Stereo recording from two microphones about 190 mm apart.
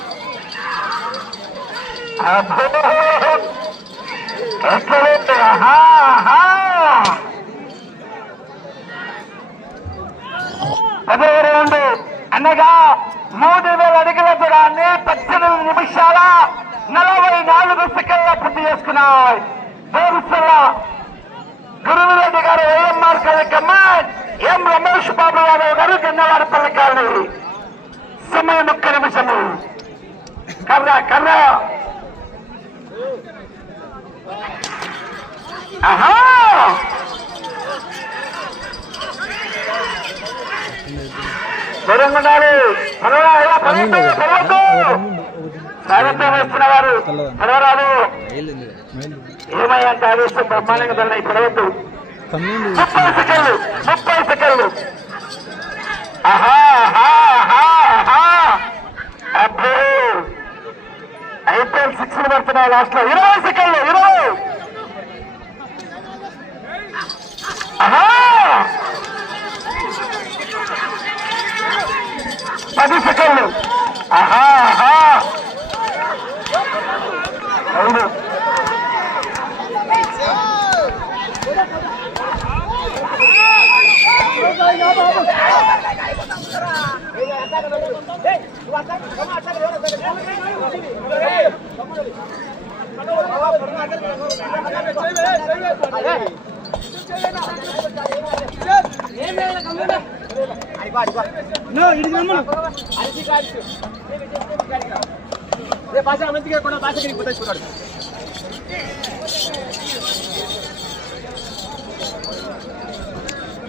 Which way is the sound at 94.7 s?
10° left (ahead or behind).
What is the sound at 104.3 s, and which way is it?
Clip-clop, 25° left (ahead or behind).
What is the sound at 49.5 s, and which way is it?
Speech, centre (ahead or behind).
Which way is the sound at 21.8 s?
Centre (ahead or behind).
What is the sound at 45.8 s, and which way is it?
Speech, centre (ahead or behind).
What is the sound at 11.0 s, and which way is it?
A man's voice, centre (ahead or behind).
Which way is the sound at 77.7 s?
15° left (ahead or behind).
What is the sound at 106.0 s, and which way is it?
Speech, 15° left (ahead or behind).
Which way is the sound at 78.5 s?
15° left (ahead or behind).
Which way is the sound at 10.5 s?
20° right (ahead or behind).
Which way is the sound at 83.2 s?
10° left (ahead or behind).